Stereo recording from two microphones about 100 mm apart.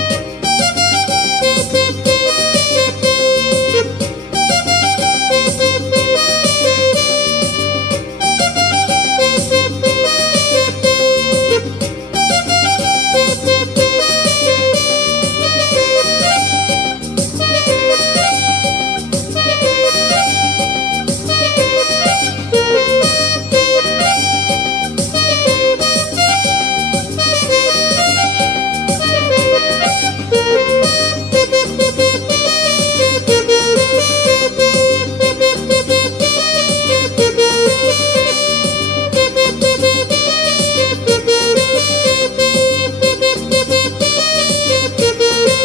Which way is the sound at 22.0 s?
45° right (ahead or behind).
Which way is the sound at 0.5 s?
50° right (ahead or behind).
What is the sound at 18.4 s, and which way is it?
Music, 55° right (ahead or behind).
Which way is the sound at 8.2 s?
50° right (ahead or behind).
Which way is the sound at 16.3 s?
50° right (ahead or behind).